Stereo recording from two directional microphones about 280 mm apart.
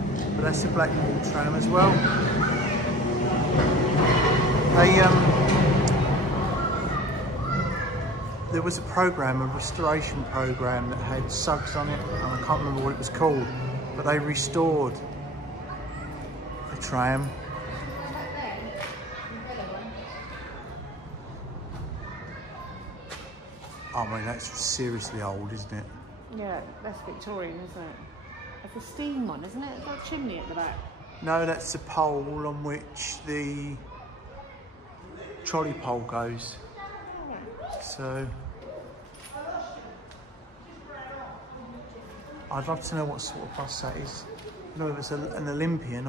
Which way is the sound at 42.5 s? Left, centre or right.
Centre.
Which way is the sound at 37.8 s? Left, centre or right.
Centre.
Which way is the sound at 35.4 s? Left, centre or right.
Centre.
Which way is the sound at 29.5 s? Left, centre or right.
Centre.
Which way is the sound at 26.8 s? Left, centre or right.
Centre.